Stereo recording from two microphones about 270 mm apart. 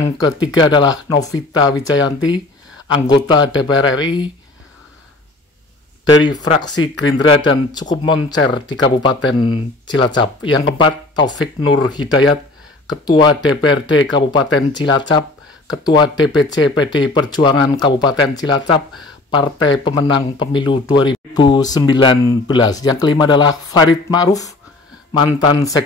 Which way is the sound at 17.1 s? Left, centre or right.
Centre.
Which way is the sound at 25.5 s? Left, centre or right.
Centre.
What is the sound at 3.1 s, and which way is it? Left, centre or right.
Speech, centre.